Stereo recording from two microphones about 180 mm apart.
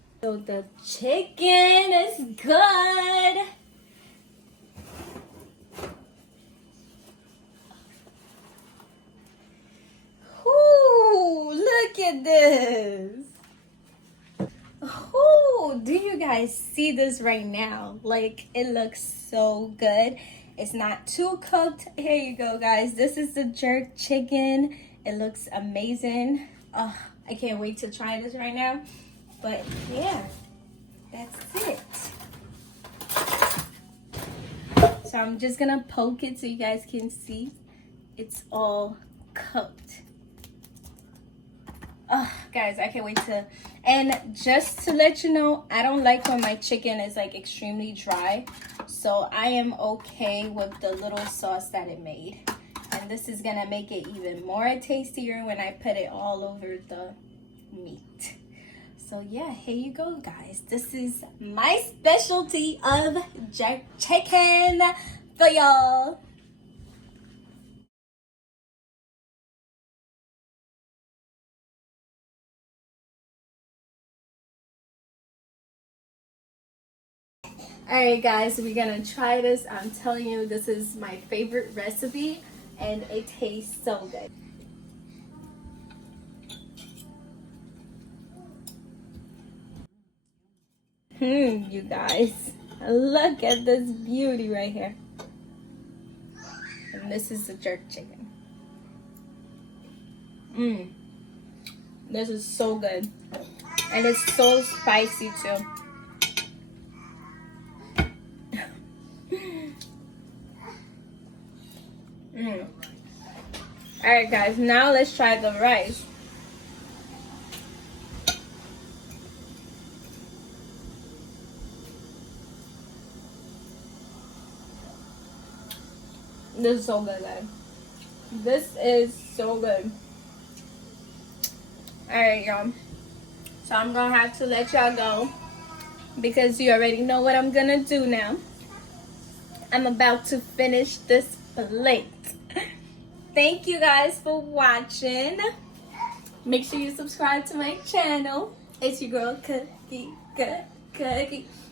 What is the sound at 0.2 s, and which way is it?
A woman's voice, 55° left (ahead or behind).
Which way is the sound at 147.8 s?
20° left (ahead or behind).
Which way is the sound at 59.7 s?
50° left (ahead or behind).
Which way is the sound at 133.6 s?
40° left (ahead or behind).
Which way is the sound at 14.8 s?
35° left (ahead or behind).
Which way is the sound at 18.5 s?
55° left (ahead or behind).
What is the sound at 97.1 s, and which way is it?
A child's voice, 65° left (ahead or behind).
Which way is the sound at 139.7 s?
65° left (ahead or behind).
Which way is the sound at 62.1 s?
45° left (ahead or behind).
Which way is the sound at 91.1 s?
60° left (ahead or behind).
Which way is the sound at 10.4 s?
55° left (ahead or behind).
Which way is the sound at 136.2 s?
60° left (ahead or behind).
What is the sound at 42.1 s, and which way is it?
A woman's voice, 60° left (ahead or behind).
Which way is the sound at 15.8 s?
40° left (ahead or behind).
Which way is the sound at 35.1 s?
60° left (ahead or behind).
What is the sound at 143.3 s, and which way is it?
A woman's voice, 50° left (ahead or behind).